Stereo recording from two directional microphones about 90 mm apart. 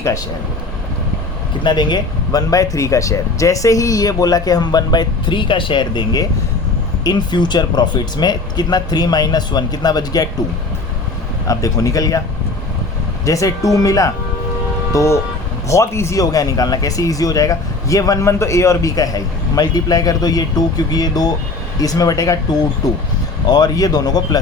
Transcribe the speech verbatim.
का शेयर, कितना देंगे, वन बाय थ्री का शेयर। जैसे ही ये बोला कि हम वन बाय थ्री का शेयर देंगे इन फ्यूचर प्रॉफिट्स में, कितना, थ्री माइनस वन, कितना बच गया, टू। अब देखो निकल गया। जैसे टू मिला तो बहुत इजी हो गया निकालना। कैसे इजी हो जाएगा, ये वन वन तो ए और बी का है, मल्टीप्लाई कर दो ये टू, क्योंकि ये दो इसमें बटेगा टू टू, और ये दोनों को प्लस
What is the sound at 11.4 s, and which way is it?
A man's voice, 40° left (ahead or behind).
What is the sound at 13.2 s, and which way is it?
Speech, 35° left (ahead or behind).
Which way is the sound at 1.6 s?
55° left (ahead or behind).